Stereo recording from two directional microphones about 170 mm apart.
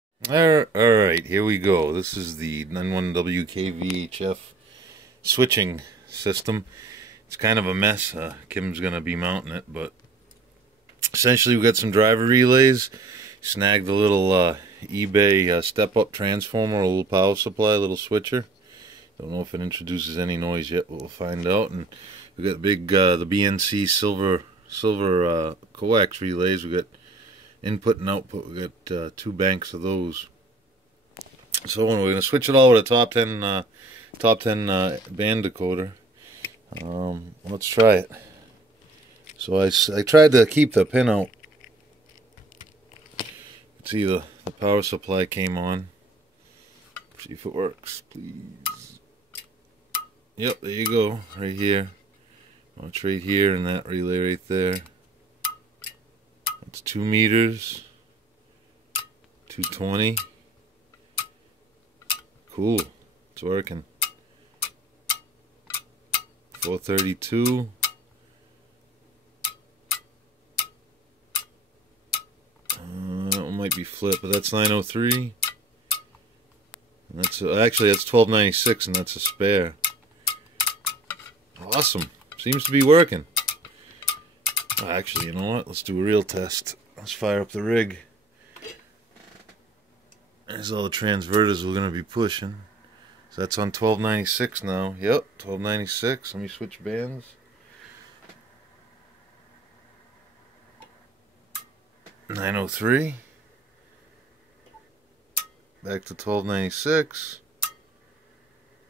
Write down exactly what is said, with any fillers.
Alright, here we go. This is the N one W K V H F switching system. It's kind of a mess. Uh, Kim's going to be mounting it, but essentially we've got some driver relays. Snagged a little uh, eBay uh, step-up transformer, a little power supply, a little switcher. Don't know if it introduces any noise yet, but we'll find out. And we've got big uh, the B N C silver silver uh, coax relays. We've got input and output. We've got uh, two banks of those. So we're going to switch it all with a top ten uh, top ten uh, band decoder. Um, let's try it. So I, I tried to keep the pin out. See, the, the power supply came on. See if it works, please. Yep, there you go, right here. Oh, it's right here and that relay right there. That's two meters. two twenty. Cool, it's working. four thirty-two. Might be flipped, but that's nine oh three. And that's uh, actually that's twelve ninety-six, and that's a spare. Awesome, seems to be working. Oh, actually, you know what? Let's do a real test. Let's fire up the rig. There's all the transverters we're going to be pushing. So that's on twelve ninety-six now. Yep, twelve ninety-six. Let me switch bands. nine oh three. Back to twelve ninety-six.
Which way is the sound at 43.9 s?
30° right (ahead or behind).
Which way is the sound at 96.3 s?
5° left (ahead or behind).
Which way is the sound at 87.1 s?
Centre (ahead or behind).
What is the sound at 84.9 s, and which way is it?
Speech, 20° right (ahead or behind).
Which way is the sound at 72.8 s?
30° right (ahead or behind).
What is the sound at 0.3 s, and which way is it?
Speech, 20° right (ahead or behind).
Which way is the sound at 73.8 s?
30° right (ahead or behind).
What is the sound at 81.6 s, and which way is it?
Speech, 35° right (ahead or behind).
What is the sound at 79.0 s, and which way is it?
Rub, 35° right (ahead or behind).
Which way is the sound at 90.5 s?
25° right (ahead or behind).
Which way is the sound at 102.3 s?
15° right (ahead or behind).